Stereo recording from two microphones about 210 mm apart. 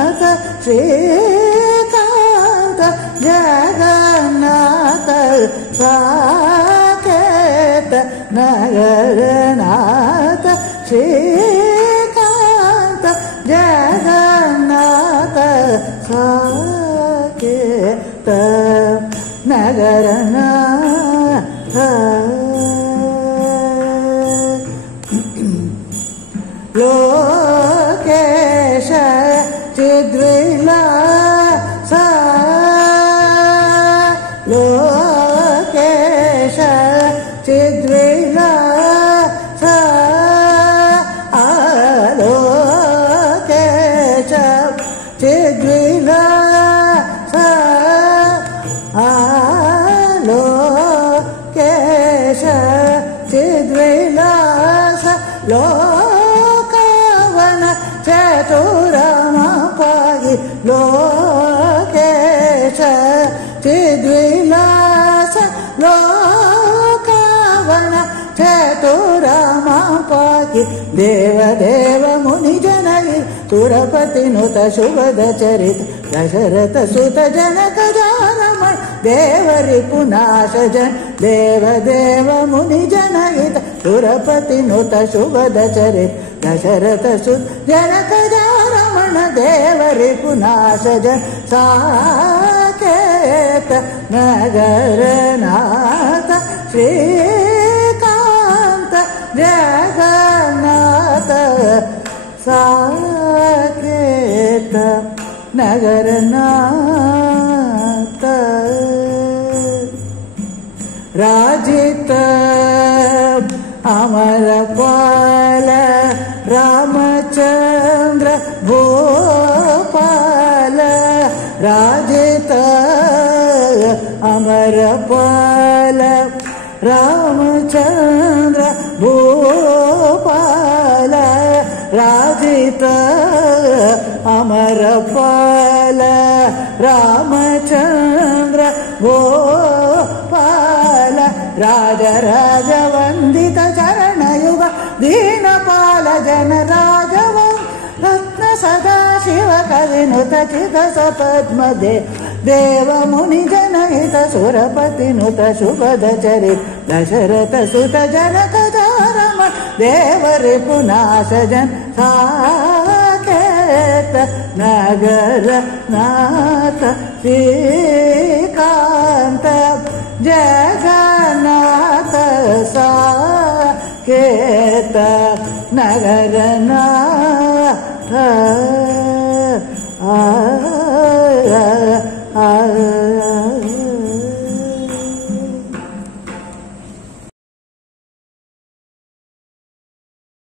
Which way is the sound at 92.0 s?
45° left (ahead or behind).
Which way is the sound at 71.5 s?
50° left (ahead or behind).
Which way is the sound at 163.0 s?
40° left (ahead or behind).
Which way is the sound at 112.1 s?
45° left (ahead or behind).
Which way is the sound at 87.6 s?
50° left (ahead or behind).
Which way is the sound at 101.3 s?
45° left (ahead or behind).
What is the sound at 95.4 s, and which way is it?
Music, 50° left (ahead or behind).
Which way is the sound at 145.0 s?
40° left (ahead or behind).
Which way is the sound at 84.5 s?
45° left (ahead or behind).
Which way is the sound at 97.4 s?
50° left (ahead or behind).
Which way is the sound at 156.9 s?
45° left (ahead or behind).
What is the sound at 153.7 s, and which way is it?
Music, 45° left (ahead or behind).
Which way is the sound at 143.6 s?
40° left (ahead or behind).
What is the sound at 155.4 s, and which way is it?
A woman's voice, 40° left (ahead or behind).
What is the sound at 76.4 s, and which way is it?
Music, 50° left (ahead or behind).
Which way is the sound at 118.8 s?
45° left (ahead or behind).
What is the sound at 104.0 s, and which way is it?
Music, 45° left (ahead or behind).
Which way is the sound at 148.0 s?
40° left (ahead or behind).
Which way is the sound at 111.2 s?
45° left (ahead or behind).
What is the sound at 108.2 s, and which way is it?
Music, 45° left (ahead or behind).